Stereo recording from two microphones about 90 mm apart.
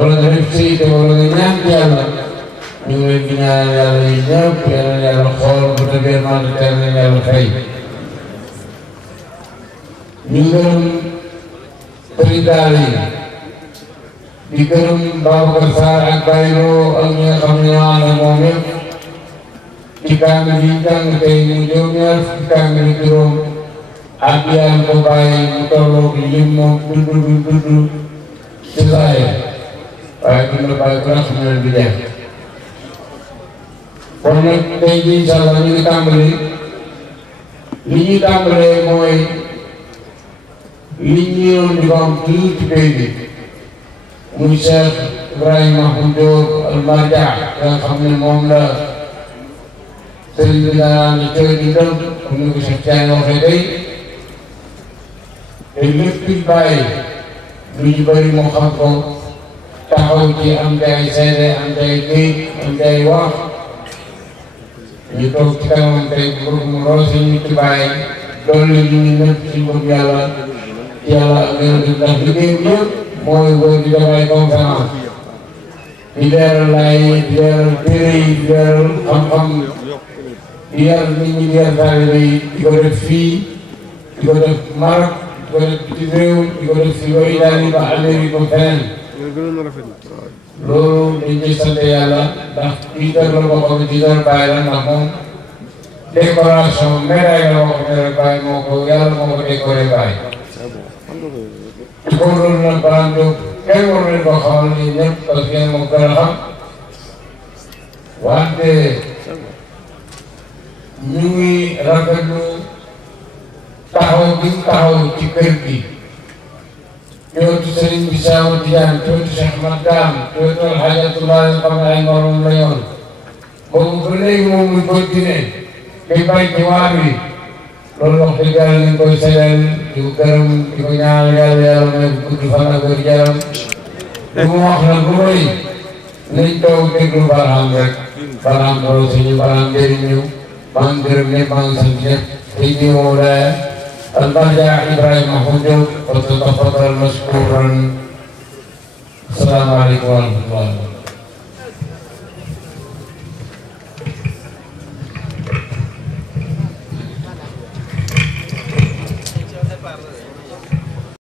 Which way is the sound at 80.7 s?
15° left (ahead or behind).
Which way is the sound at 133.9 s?
5° left (ahead or behind).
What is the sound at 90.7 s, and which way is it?
A man's voice, 15° left (ahead or behind).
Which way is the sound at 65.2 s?
15° left (ahead or behind).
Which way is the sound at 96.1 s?
15° left (ahead or behind).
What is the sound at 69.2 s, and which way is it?
A man's voice, 15° left (ahead or behind).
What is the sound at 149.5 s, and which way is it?
A man's voice, 15° left (ahead or behind).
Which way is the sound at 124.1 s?
15° left (ahead or behind).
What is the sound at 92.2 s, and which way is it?
A man's voice, 10° left (ahead or behind).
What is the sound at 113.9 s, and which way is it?
A man's voice, 15° left (ahead or behind).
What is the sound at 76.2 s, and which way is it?
A man's voice, 15° left (ahead or behind).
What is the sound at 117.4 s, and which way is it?
A man's voice, 20° left (ahead or behind).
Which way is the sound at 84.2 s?
15° left (ahead or behind).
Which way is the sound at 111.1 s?
20° left (ahead or behind).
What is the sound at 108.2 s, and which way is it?
A man's voice, 15° left (ahead or behind).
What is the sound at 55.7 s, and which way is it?
Speech, 15° left (ahead or behind).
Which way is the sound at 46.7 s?
15° left (ahead or behind).